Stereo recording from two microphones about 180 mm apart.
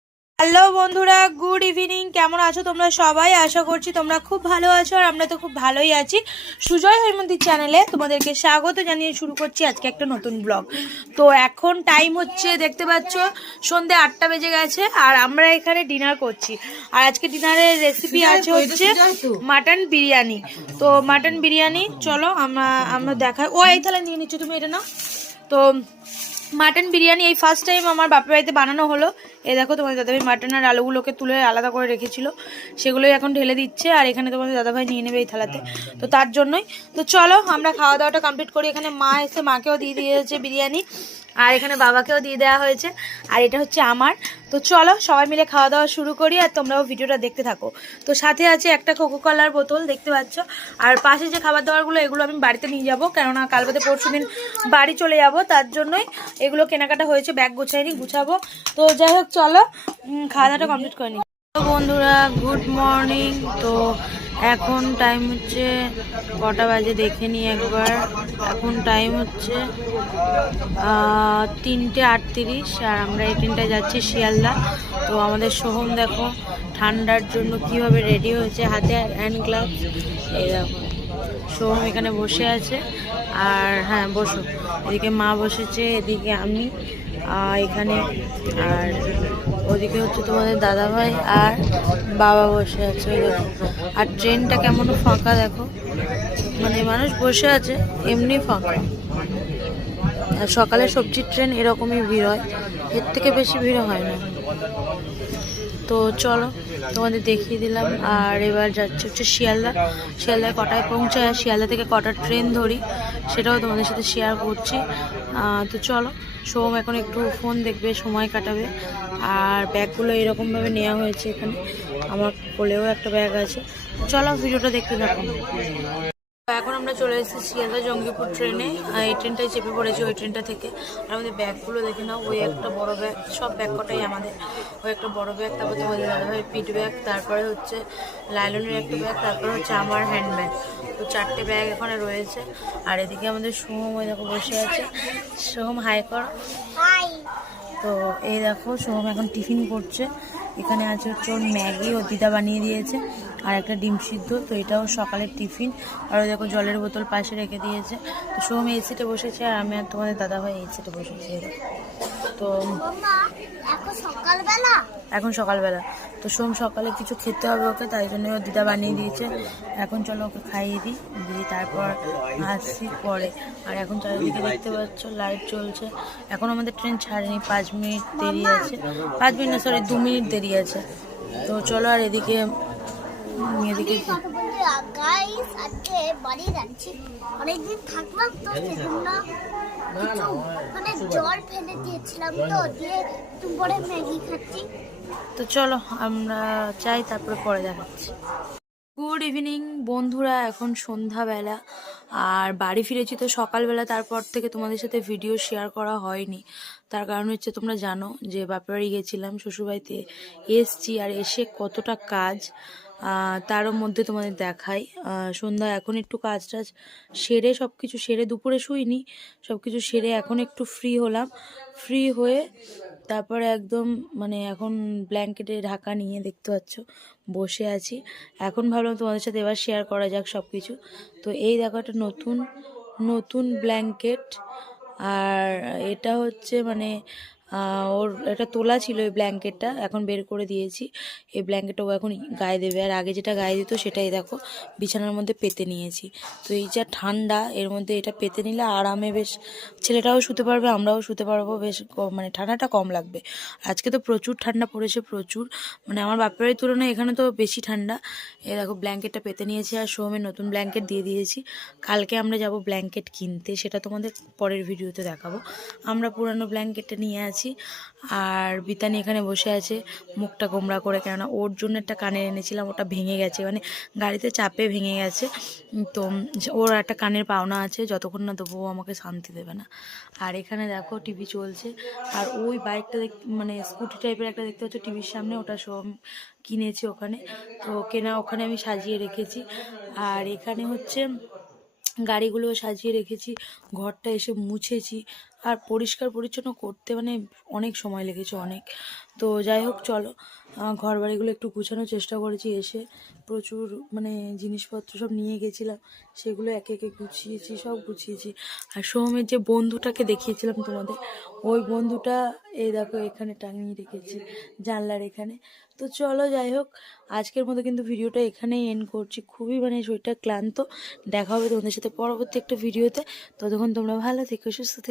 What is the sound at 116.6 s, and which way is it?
Speech, 5° left (ahead or behind).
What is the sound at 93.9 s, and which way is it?
Speech, centre (ahead or behind).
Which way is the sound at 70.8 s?
Centre (ahead or behind).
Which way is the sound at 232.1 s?
Centre (ahead or behind).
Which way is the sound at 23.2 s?
Centre (ahead or behind).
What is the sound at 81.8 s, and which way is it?
Speech, 5° right (ahead or behind).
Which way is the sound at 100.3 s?
15° right (ahead or behind).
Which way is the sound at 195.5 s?
5° right (ahead or behind).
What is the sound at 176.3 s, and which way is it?
Speech, 10° right (ahead or behind).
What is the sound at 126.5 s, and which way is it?
Speech, centre (ahead or behind).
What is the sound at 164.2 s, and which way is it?
A child's voice, 15° right (ahead or behind).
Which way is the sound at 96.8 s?
Centre (ahead or behind).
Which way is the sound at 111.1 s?
Centre (ahead or behind).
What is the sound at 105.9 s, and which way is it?
Speech, centre (ahead or behind).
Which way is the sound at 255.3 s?
Centre (ahead or behind).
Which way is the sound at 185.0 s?
25° right (ahead or behind).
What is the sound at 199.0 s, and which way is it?
Speech, centre (ahead or behind).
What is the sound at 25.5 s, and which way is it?
A woman's voice, 5° left (ahead or behind).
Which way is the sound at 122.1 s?
15° right (ahead or behind).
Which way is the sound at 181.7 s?
15° right (ahead or behind).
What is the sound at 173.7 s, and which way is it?
A woman's voice, 5° left (ahead or behind).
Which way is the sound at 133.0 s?
5° right (ahead or behind).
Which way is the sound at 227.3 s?
Centre (ahead or behind).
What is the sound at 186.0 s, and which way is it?
A child's voice, centre (ahead or behind).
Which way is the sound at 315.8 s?
Centre (ahead or behind).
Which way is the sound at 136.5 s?
5° right (ahead or behind).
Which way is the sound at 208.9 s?
Centre (ahead or behind).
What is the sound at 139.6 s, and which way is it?
A woman's voice, 5° right (ahead or behind).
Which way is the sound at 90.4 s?
Centre (ahead or behind).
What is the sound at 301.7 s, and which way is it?
Speech, 25° left (ahead or behind).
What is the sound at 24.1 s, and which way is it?
Speech, 15° left (ahead or behind).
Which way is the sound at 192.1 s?
5° right (ahead or behind).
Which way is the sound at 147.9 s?
15° right (ahead or behind).